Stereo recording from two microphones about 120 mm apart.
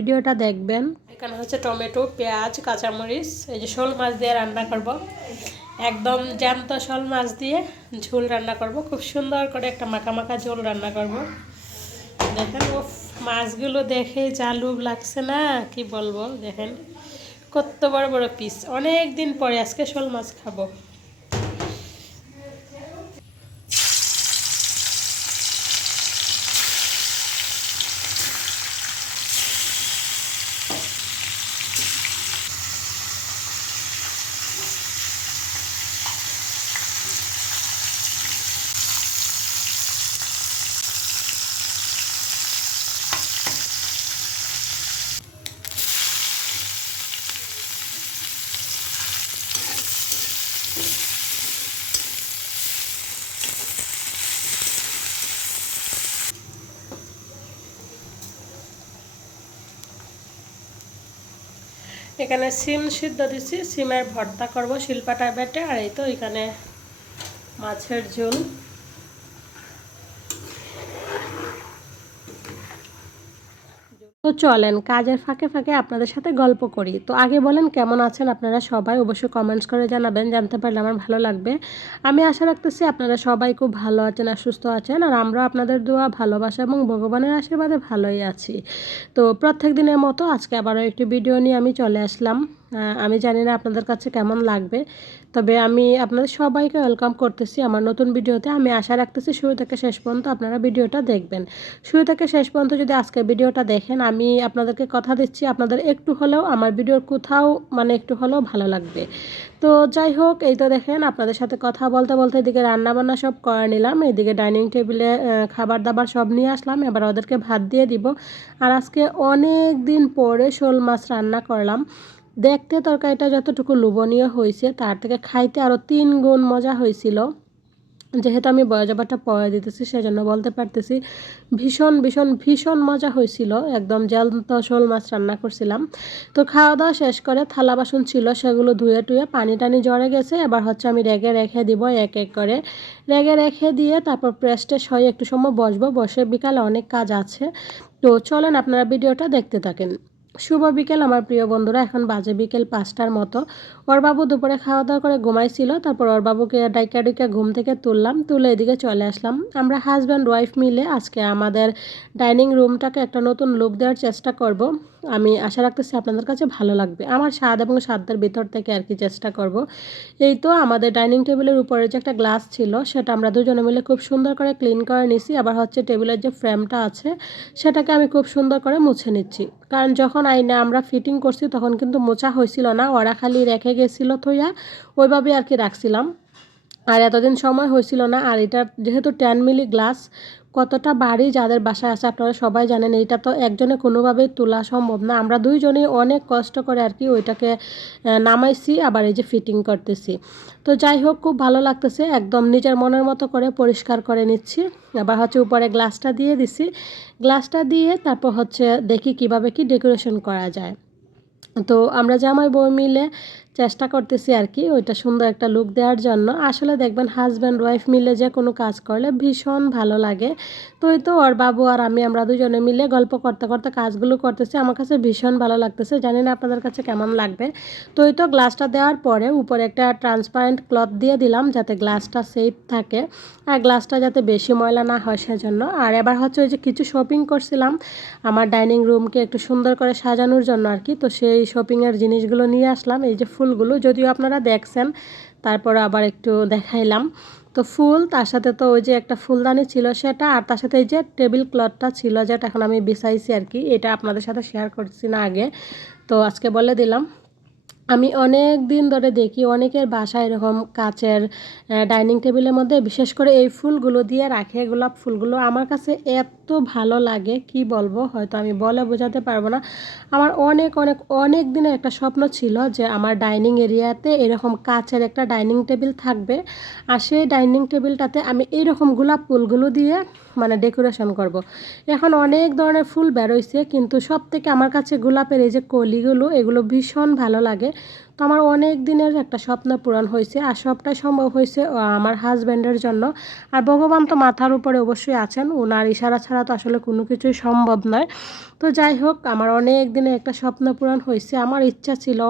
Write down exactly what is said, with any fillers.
ভিডিওটা দেখবেন। এখানে হচ্ছে টমেটো, পেঁয়াজ, কাঁচামরিচ, এই যে শোল মাছ দিয়ে রান্না করব, একদম জ্যান্ত শোল মাছ দিয়ে ঝোল রান্না করব, খুব সুন্দর করে একটা মাখা মাখা ঝোল রান্না করব। দেখেন ও মাছগুলো দেখে যা লোভ লাগছে না কি বলবো, দেখেন কত বড় বড় পিস, অনেক দিন পরে আজকে শোল মাছ খাবো। এখানে সিম সিদ্ধ দিচ্ছি, সিমের ভর্তা করব শিলপাটায় বেটে। আর এই তো এখানে মাছের ঝোল। তো চলেন কাজের ফাঁকে ফাঁকে আপনাদের সাথে গল্প করি। তো আগে বলেন কেমন আছেন আপনারা সবাই, অবশ্যই কমেন্টস করে জানাবেন, জানতে পারলে আমার ভালো লাগবে। আমি আশা রাখতেছি আপনারা সবাই খুব ভালো আছেন আর সুস্থ আছেন, আর আমরা আপনাদের দোয়া, ভালোবাসা এবং ভগবানের আশীর্বাদে ভালোই আছি। তো প্রত্যেক দিনের মতো আজকে আবারও একটি ভিডিও নিয়ে আমি চলে আসলাম। আমি জানি না আপনাদের কাছে কেমন লাগবে, তবে আমি আপনাদের সবাইকে ওয়েলকাম করতেছি আমার নতুন ভিডিওতে। আমি আশা রাখতেছি শুরু থেকে শেষ পর্যন্ত আপনারা ভিডিওটা দেখবেন। শুরু থেকে শেষ পর্যন্ত যদি আজকের ভিডিওটা দেখেন, আমি আপনাদেরকে কথা দিচ্ছি আপনাদের একটু হলেও আমার ভিডিওর কোথাও মানে একটু হলেও ভালো লাগবে। তো যাই হোক, এই তো দেখেন আপনাদের সাথে কথা বলতে বলতে এদিকে রান্নাবান্না সব করে নিলাম, এদিকে ডাইনিং টেবিলে খাবার দাবার সব নিয়ে আসলাম, এবার ওদেরকে ভাত দিয়ে দিব। আর আজকে অনেক দিন পরে শোল মাছ রান্না করলাম। দেখতে তরকারিটা যতটুকু লোভনীয় হয়েছে, তার থেকে খাইতে আরও তিন গুণ মজা হয়েছিল। যেহেতু আমি বয়জাবারটা পরে দিতেছি সেজন্য বলতে পারতেছি, ভীষণ ভীষণ ভীষণ মজা হয়েছিল। একদম জ্যান্ত শোল মাছ রান্না করছিলাম। তো খাওয়া দাওয়া শেষ করে থালা বাসন ছিল সেগুলো ধুয়ে টুয়ে পানি টানি জড়ে গেছে। এবার হচ্ছে আমি রেগে রেখে দিব এক এক করে, রেগে রেখে দিয়ে তারপর প্রেস্টেশ হয়ে একটু সময় বসবো, বসে বিকালে অনেক কাজ আছে। তো চলেন আপনারা ভিডিওটা দেখতে থাকেন। শুভ বিকেল আমার প্রিয় বন্ধুরা, এখন বাজে বিকেল পাঁচটার মতো। ওর বাবু দুপুরে খাওয়া দাওয়া করে ঘুমাইছিল, তারপর ওর বাবুকে ডাইকা ডাইকা ঘুম থেকে তুললাম, তুলে এদিকে চলে আসলাম। আমরা হাজব্যান্ড ওয়াইফ মিলে আজকে আমাদের ডাইনিং রুমটাকে একটা নতুন লুক দেওয়ার চেষ্টা করব। আমি আশা রাখতেছি আপনাদের কাছে ভালো লাগবে, আমার স্বাদ এবং সাধ্যের ভিতর থেকে আর কি চেষ্টা করব। এই তো আমাদের ডাইনিং টেবিলের উপরে যে একটা গ্লাস ছিল সেটা আমরা দুজনে মিলে খুব সুন্দর করে ক্লিন করে নিছি। আবার হচ্ছে টেবিলের যে ফ্রেমটা আছে সেটাকে আমি খুব সুন্দর করে মুছে নিচ্ছি, কারণ যখন আইনা আমরা ফিটিং করছি তখন কিন্তু মোছা হয়েছিল না, ওরা খালি রেখে গেছিলো থইয়া ওইভাবে আর কি রাখছিলাম, আর এতদিন সময় হয়েছিল না। আর এটা যেহেতু টেন মিলি গ্লাস কতটা বাড়ি যাদের বাসায় আছে আপনারা সবাই জানেন, এইটা তো একজনে কোনোভাবেই তোলা সম্ভব না। আমরা দুইজনেই অনেক কষ্ট করে আর কি ওইটাকে নামাইছি, আবার এই যে ফিটিং করতেছি। তো যাই হোক খুব ভালো লাগতেছে, একদম নিজের মনের মতো করে পরিষ্কার করে নিচ্ছি। আবার হচ্ছে উপরে গ্লাসটা দিয়ে দিছি, গ্লাসটা দিয়ে তারপর হচ্ছে দেখি কিভাবে কি ডেকোরেশন করা যায়। তো আমরা জামাই বউ মিলে চেষ্টা করতেছি আর কি ওইটা সুন্দর একটা লুক দেওয়ার জন্য। আসলে দেখবেন হাজব্যান্ড ওয়াইফ মিলে যে কোনো কাজ করলে ভীষণ ভালো লাগে। তো এই তো ওর বাবু আর আমি আমরা দুজনে মিলে গল্প করতে করতে কাজগুলো করতেছি, আমার কাছে ভীষণ ভালো লাগতেছে, জানি না আপনাদের কাছে কেমন লাগবে। তো এই তো গ্লাসটা দেওয়ার পরে উপরে একটা ট্রান্সপারেন্ট ক্লথ দিয়ে দিলাম যাতে গ্লাসটা সেফ থাকে আর গ্লাসটা যাতে বেশি ময়লা না হয় সেজন্য। আর এবার হচ্ছে ওই যে কিছু শপিং করছিলাম আমার ডাইনিং রুমকে একটু সুন্দর করে সাজানোর জন্য আর কি, তো সেই শপিংয়ের জিনিসগুলো নিয়ে আসলাম। এই যে ফুলগুলো যদিও আপনারা দেখছেন, তারপরে আবার একটু দেখাইলাম। তো ফুল, তার সাথে তো ওই যে একটা ফুলদানি ছিল সেটা, আর তার সাথে এই যে টেবিল ক্লথটা ছিল যেটা এখন আমি বিছাইছি আর কি, এটা আপনাদের সাথে শেয়ার করছি না আগে, তো আজকে বলে দিলাম। আমি অনেক দিন ধরে দেখি অনেকের বাসায় এরকম কাচের ডাইনিং টেবিলের মধ্যে বিশেষ করে এই ফুলগুলো দিয়ে রাখে, গোলাপ ফুলগুলো আমার কাছে এত ভালো লাগে কি বলবো, হয়তো আমি বলে বোঝাতে পারবো না। আমার অনেক অনেক অনেক দিনের একটা স্বপ্ন ছিল যে আমার ডাইনিং এরিয়াতে এরকম কাচের একটা ডাইনিং টেবিল থাকবে, আর সেই ডাইনিং টেবিলটাতে আমি এইরকম গোলাপ ফুলগুলো দিয়ে মানে ডেকোরেশন করব। এখন অনেক ধরনের ফুল বেরোইছে, কিন্তু সব থেকে আমার কাছে গোলাপের এই যে কলিগুলো এগুলো ভীষণ ভালো লাগে। তো আমার অনেক দিনের একটা স্বপ্ন পূরণ হয়েছে, আর সবটাই সম্ভব হয়েছে আমার হাজব্যান্ডের জন্য। আর ভগবান তো মাথার উপরে অবশ্যই আছেন, ওনার ইশারা ছাড়া তো আসলে কোনো কিছুই সম্ভব নয়। তো যাই হোক আমার অনেক দিনের একটা স্বপ্ন পূরণ হয়েছে। আমার ইচ্ছা ছিল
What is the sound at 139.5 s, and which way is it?
Speech, 30° right (ahead or behind).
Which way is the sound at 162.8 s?
35° right (ahead or behind).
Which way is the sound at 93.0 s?
25° right (ahead or behind).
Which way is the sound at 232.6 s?
30° right (ahead or behind).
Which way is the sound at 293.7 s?
5° right (ahead or behind).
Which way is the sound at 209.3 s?
30° right (ahead or behind).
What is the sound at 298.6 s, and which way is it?
A woman's voice, 20° right (ahead or behind).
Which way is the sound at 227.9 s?
30° right (ahead or behind).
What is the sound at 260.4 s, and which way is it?
A woman's voice, 20° right (ahead or behind).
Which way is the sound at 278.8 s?
20° right (ahead or behind).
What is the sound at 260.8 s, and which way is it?
A woman's voice, 30° right (ahead or behind).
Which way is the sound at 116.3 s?
25° right (ahead or behind).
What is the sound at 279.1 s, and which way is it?
A woman's voice, 25° right (ahead or behind).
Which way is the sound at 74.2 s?
25° right (ahead or behind).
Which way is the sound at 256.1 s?
30° right (ahead or behind).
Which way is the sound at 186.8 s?
30° right (ahead or behind).